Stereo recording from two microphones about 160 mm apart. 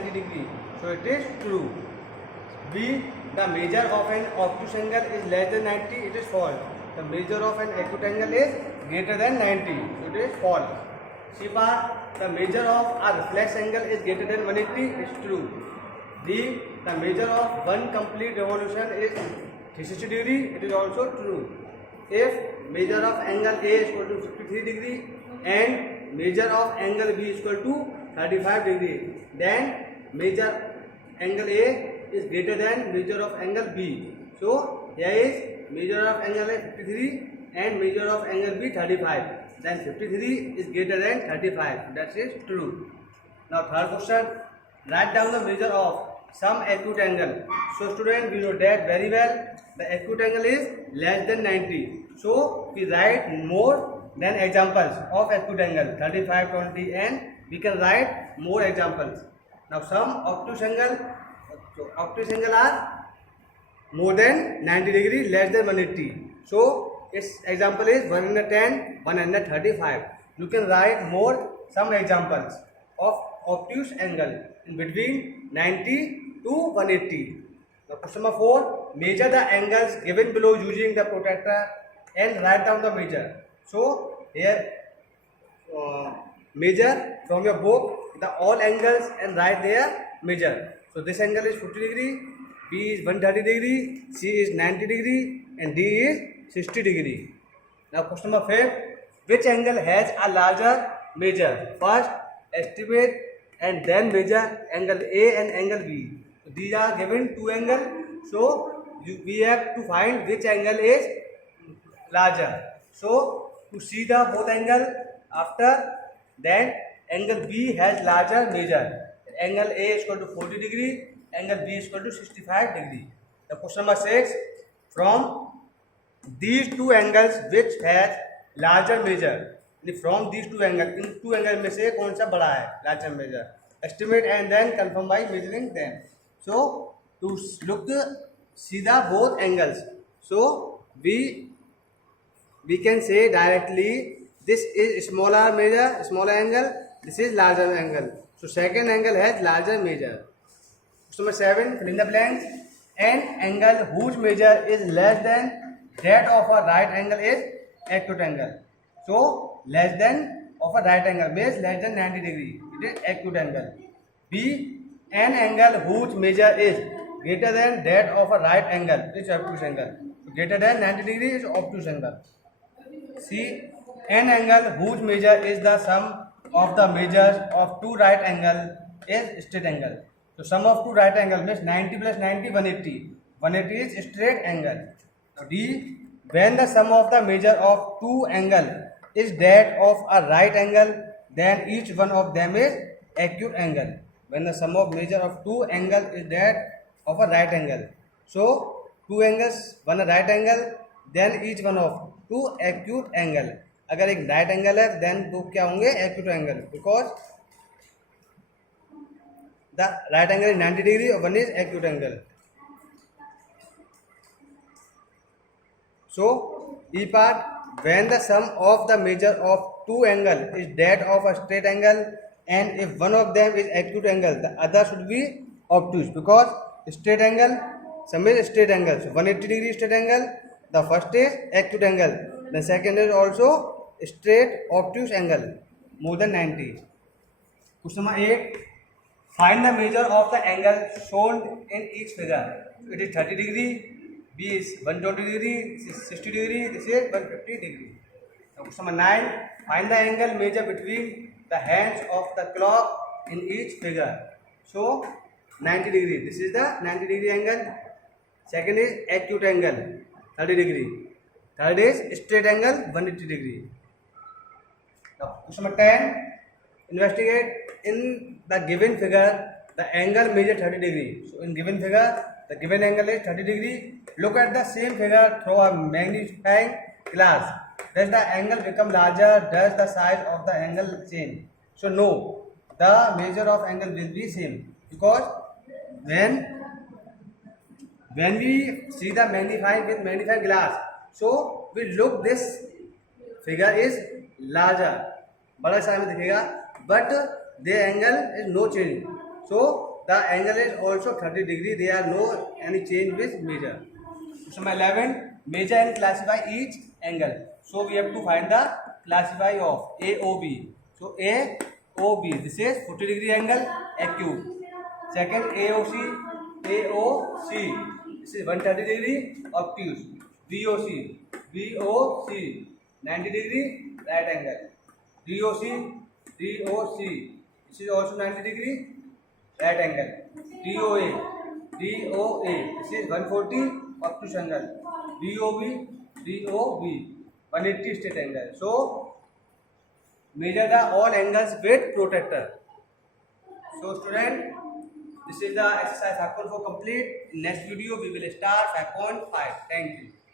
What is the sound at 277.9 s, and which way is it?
A man's voice, 75° left (ahead or behind).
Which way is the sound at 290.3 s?
65° left (ahead or behind).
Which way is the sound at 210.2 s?
85° left.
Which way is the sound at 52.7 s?
65° left (ahead or behind).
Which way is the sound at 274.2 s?
90° left.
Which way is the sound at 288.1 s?
60° left (ahead or behind).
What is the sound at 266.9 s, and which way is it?
A man's voice, 80° left.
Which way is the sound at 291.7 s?
80° left.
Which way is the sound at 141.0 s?
90° left.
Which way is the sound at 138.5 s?
80° left.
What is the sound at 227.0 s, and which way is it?
A man's voice, 85° left.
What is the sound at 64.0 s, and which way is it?
Speech, 90° left.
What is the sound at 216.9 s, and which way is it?
A man's voice, 90° left.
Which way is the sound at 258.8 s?
75° left (ahead or behind).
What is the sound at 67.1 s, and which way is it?
Speech, 90° left.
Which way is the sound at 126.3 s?
75° left (ahead or behind).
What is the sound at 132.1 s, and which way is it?
Speech, 55° left (ahead or behind).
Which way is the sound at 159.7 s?
75° left (ahead or behind).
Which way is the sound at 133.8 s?
70° left (ahead or behind).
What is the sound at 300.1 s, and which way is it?
A man's voice, 90° left.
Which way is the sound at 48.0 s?
60° left (ahead or behind).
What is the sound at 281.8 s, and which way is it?
A man's voice, 70° left (ahead or behind).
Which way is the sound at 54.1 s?
55° left (ahead or behind).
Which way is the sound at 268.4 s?
90° left.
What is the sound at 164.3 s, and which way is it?
A man's voice, 80° left.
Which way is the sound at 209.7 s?
90° left.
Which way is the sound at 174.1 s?
70° left (ahead or behind).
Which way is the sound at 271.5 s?
70° left (ahead or behind).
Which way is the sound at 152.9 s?
70° left (ahead or behind).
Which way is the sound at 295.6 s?
75° left (ahead or behind).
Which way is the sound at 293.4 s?
90° left.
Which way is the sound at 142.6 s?
85° left.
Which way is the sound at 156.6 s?
75° left (ahead or behind).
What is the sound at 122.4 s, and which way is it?
Speech, 55° left (ahead or behind).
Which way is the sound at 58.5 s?
85° left.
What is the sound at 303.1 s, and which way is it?
A man's voice, 90° left.